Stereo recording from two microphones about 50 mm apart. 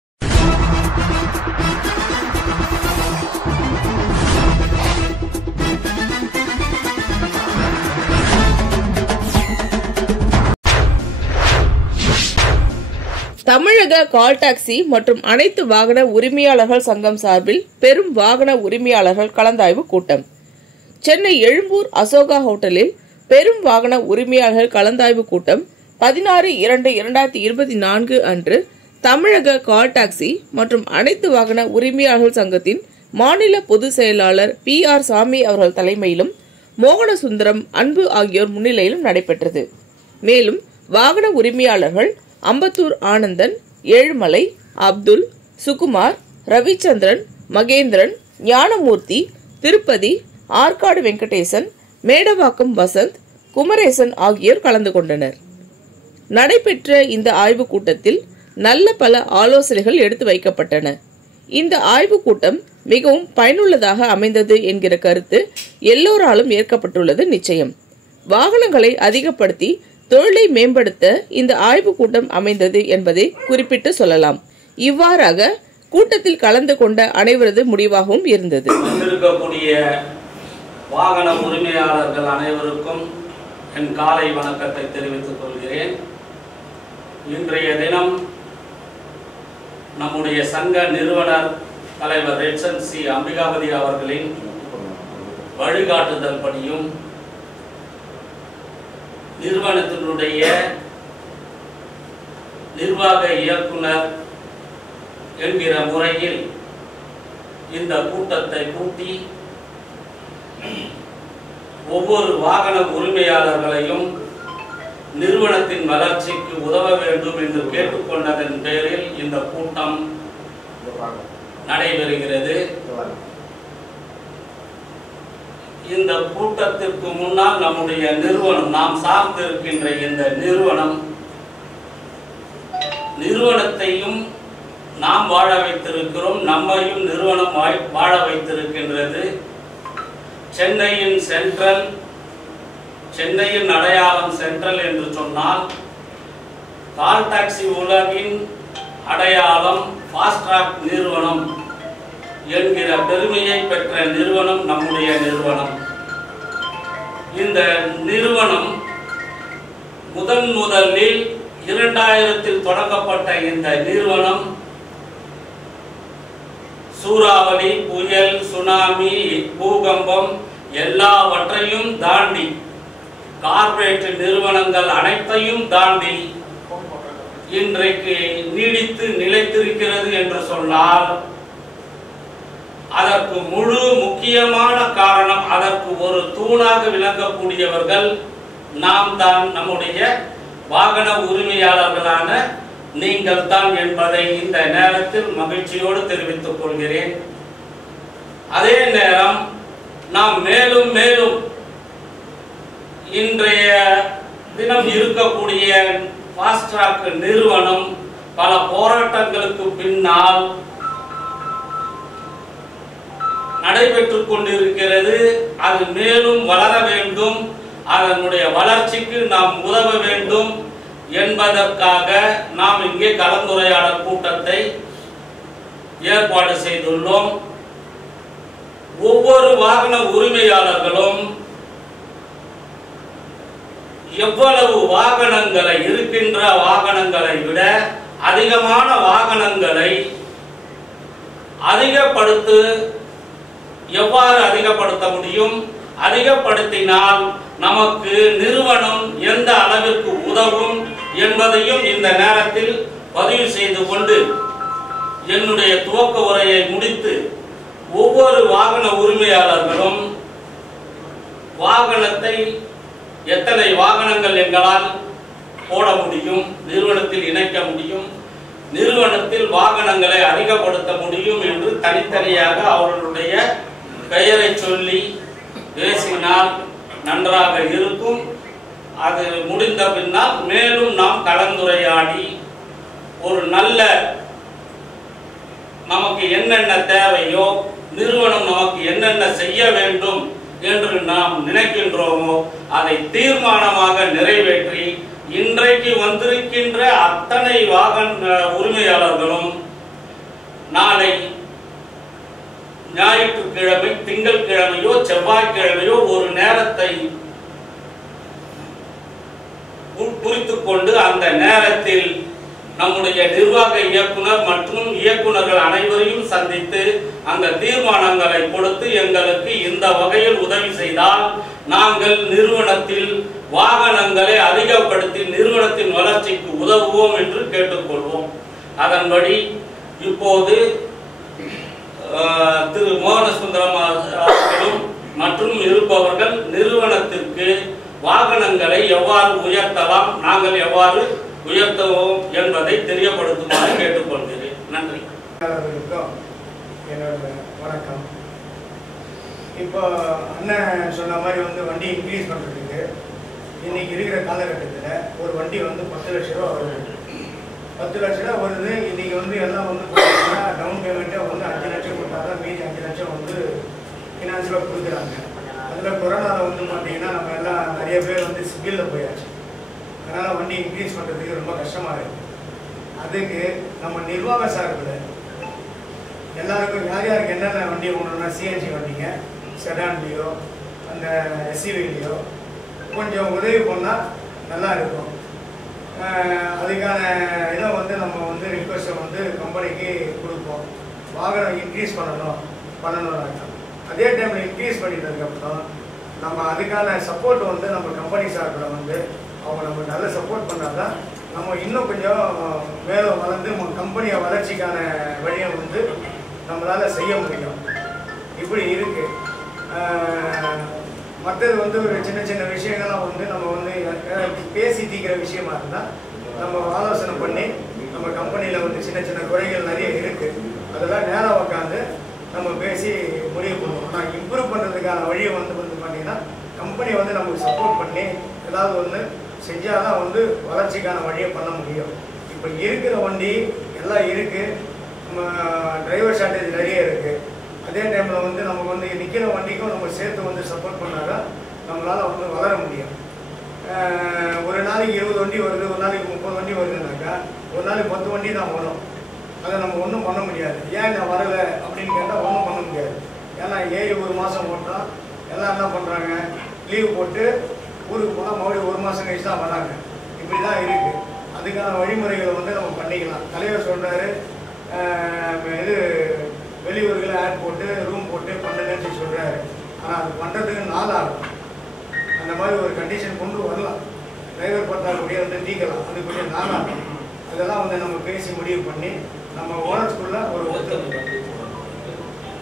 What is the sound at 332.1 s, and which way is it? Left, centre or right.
A man's voice, centre.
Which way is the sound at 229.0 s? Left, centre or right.
Centre.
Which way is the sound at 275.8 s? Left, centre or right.
Centre.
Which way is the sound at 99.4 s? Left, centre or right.
Centre.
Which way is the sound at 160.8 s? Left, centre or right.
Centre.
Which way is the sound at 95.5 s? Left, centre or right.
Centre.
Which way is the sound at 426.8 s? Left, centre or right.
Centre.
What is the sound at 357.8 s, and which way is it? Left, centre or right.
A man's voice, centre.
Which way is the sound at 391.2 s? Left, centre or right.
Centre.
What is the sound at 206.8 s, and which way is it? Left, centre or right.
A man's voice, centre.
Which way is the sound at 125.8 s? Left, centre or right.
Centre.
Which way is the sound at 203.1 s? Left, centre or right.
Centre.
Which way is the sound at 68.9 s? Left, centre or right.
Centre.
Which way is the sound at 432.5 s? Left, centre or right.
Centre.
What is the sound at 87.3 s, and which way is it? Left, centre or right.
A man's voice, centre.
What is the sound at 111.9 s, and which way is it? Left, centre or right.
A man's voice, centre.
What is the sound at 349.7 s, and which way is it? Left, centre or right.
A man's voice, centre.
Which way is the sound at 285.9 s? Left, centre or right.
Centre.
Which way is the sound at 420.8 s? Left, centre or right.
Centre.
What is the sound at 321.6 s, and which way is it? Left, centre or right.
A man's voice, centre.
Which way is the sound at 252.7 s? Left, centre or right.
Centre.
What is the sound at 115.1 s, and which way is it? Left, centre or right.
A man's voice, centre.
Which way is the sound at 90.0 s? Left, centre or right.
Centre.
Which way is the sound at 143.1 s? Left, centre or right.
Centre.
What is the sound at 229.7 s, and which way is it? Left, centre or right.
Speech, centre.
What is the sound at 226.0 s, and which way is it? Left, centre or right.
A man's voice, centre.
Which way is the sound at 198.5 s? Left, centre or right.
Centre.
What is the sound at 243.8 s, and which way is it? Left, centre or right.
A man's voice, centre.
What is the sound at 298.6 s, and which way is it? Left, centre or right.
Speech, centre.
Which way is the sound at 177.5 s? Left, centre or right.
Centre.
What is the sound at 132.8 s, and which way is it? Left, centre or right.
A man's voice, centre.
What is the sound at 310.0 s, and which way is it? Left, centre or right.
A man's voice, centre.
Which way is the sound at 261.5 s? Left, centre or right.
Centre.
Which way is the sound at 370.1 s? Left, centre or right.
Centre.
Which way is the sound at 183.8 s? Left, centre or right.
Centre.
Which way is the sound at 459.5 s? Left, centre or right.
Centre.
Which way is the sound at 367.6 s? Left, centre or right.
Centre.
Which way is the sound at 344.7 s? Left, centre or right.
Centre.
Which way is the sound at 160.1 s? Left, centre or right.
Centre.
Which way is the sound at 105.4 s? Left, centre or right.
Centre.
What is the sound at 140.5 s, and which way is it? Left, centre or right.
Speech, centre.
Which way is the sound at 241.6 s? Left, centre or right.
Centre.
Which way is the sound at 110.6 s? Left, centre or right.
Centre.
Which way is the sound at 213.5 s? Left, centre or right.
Centre.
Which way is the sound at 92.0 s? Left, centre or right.
Centre.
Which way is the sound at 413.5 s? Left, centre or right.
Centre.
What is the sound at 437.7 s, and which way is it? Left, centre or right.
Speech, centre.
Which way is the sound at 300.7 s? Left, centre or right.
Centre.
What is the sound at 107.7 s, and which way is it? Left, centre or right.
A man's voice, centre.